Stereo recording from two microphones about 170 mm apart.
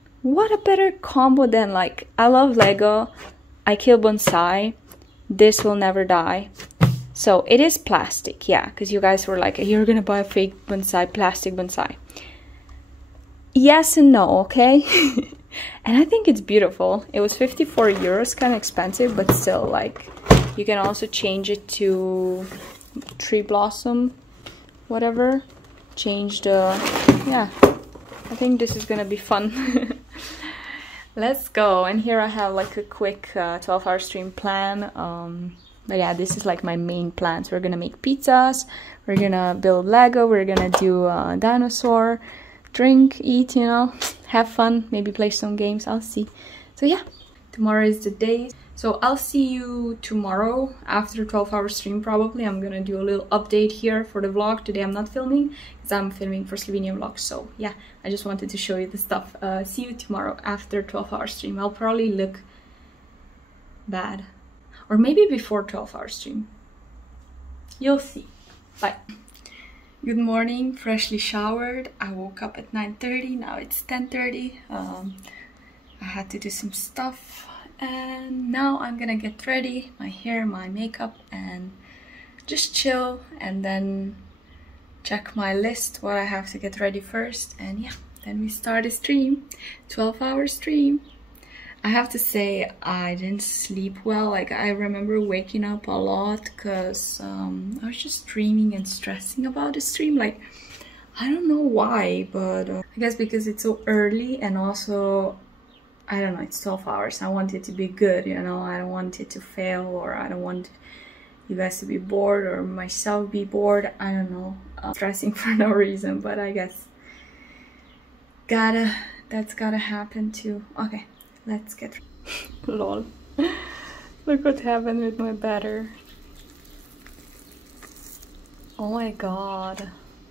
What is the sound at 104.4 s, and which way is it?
Speech, 20° left (ahead or behind).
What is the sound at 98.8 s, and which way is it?
A woman's voice, 5° left (ahead or behind).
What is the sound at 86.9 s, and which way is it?
Speech, 5° left (ahead or behind).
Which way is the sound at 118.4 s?
15° left (ahead or behind).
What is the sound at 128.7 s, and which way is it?
Speech, 10° right (ahead or behind).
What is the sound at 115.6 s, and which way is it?
Speech, 15° left (ahead or behind).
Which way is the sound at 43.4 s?
20° right (ahead or behind).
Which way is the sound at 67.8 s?
5° left (ahead or behind).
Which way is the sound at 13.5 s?
15° left (ahead or behind).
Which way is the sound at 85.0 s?
Centre (ahead or behind).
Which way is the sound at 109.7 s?
Centre (ahead or behind).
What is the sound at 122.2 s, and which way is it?
Speech, 5° right (ahead or behind).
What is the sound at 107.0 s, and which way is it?
Speech, 15° left (ahead or behind).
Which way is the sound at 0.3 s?
5° left (ahead or behind).